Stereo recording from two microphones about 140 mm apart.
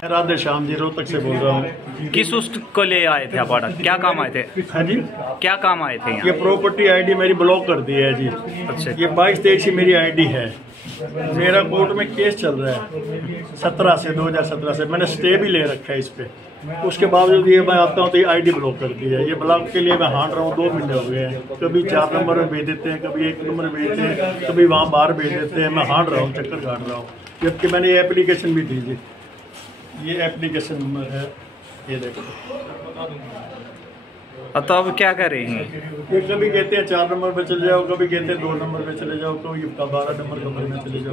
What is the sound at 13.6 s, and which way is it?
A man's voice, 15° right (ahead or behind).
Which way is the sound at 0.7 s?
15° right (ahead or behind).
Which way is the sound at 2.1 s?
10° left (ahead or behind).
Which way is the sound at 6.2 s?
20° right (ahead or behind).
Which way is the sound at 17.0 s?
15° right (ahead or behind).